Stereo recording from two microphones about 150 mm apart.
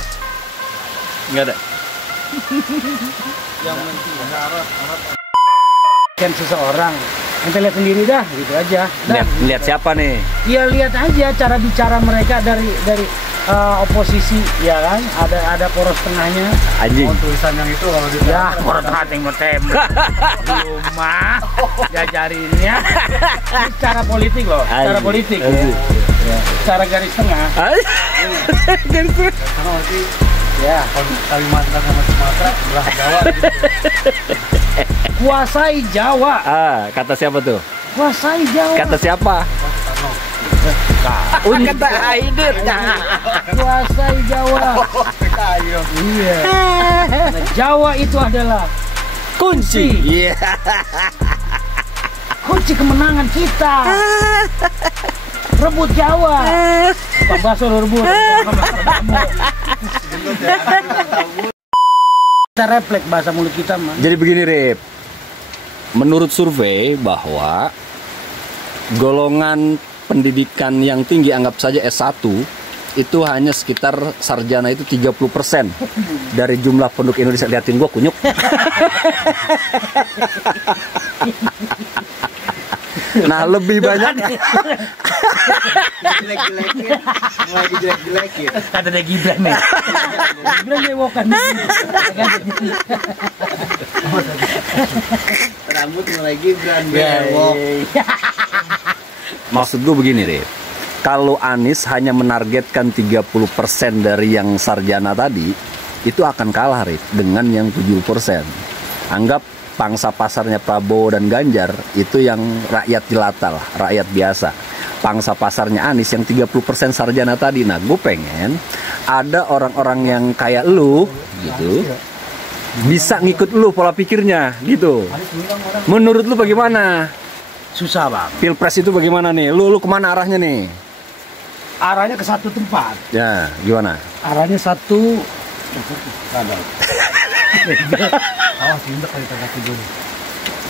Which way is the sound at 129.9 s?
25° right (ahead or behind).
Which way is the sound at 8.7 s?
15° right (ahead or behind).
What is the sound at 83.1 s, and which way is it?
Speech, 20° right (ahead or behind).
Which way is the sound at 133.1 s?
25° right (ahead or behind).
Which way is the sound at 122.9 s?
15° right (ahead or behind).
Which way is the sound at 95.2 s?
20° right (ahead or behind).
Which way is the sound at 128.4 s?
20° right (ahead or behind).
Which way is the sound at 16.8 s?
15° right (ahead or behind).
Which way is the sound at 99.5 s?
20° right (ahead or behind).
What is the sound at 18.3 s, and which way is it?
Speech, 10° right (ahead or behind).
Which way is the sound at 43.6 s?
Centre (ahead or behind).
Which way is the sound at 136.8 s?
15° right (ahead or behind).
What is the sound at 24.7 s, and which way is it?
Speech, 10° right (ahead or behind).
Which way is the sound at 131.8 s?
10° left (ahead or behind).